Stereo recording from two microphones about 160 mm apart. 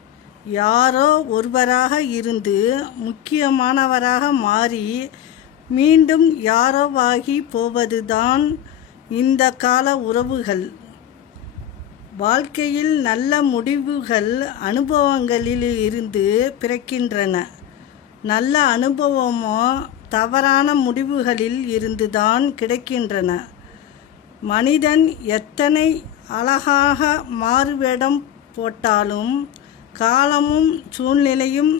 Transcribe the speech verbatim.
யாரோ ஒருவராக இருந்து முக்கியமானவராக மாறி மீண்டும் யாரோவாகி போவதுதான் இந்த கால உறவுகள். வாழ்க்கையில் நல்ல முடிவுகள் அனுபவங்களில் இருந்து பிறக்கின்றன. நல்ல அனுபவமோ தவறான முடிவுகளில் இருந்துதான் கிடைக்கின்றன. மனிதன் எத்தனை அழகாக மாறுவேடம் போட்டாலும் காலமும் சூழ்நிலையும்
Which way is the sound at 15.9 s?
30° left (ahead or behind).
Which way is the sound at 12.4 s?
25° left (ahead or behind).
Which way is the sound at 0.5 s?
35° left (ahead or behind).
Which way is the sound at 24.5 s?
30° left (ahead or behind).